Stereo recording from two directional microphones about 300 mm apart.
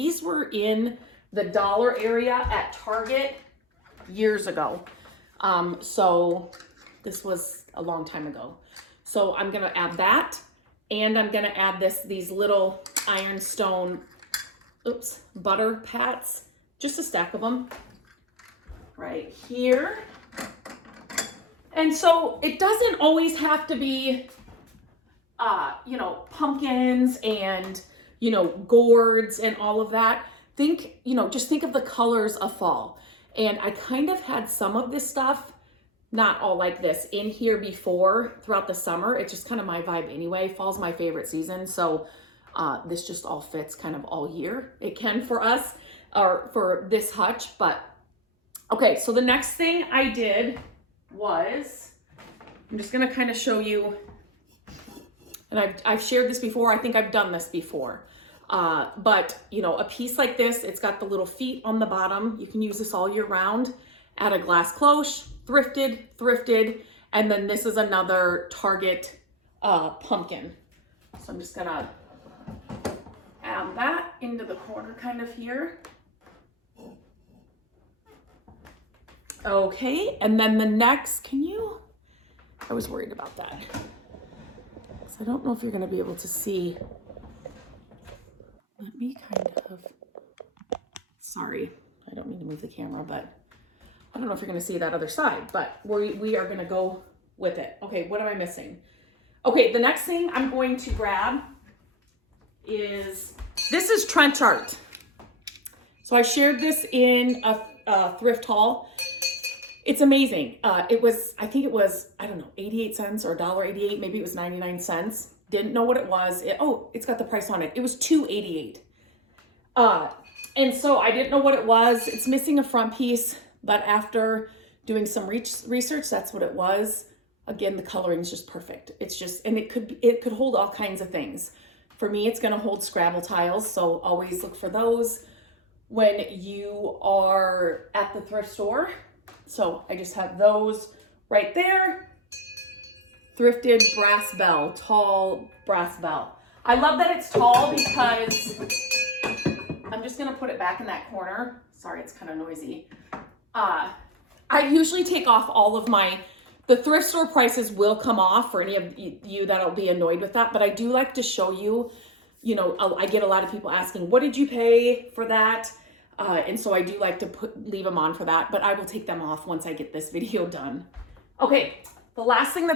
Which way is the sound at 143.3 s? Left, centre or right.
Right.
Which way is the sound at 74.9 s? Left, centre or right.
Centre.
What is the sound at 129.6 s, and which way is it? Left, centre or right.
Speech, centre.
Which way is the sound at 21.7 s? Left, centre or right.
Centre.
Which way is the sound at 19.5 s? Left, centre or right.
Centre.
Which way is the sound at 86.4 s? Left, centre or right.
Centre.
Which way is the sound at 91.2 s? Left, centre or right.
Right.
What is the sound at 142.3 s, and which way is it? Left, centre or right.
Music, centre.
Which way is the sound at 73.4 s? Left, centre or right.
Centre.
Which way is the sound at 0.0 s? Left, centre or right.
Centre.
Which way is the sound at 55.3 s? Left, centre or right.
Centre.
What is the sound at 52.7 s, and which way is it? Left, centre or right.
A woman's voice, right.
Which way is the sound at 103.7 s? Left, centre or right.
Centre.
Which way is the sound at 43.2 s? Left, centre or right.
Centre.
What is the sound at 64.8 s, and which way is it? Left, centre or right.
Speech, centre.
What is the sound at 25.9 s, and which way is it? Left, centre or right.
A woman's voice, centre.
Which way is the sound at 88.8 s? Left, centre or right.
Centre.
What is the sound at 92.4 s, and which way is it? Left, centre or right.
Speech, right.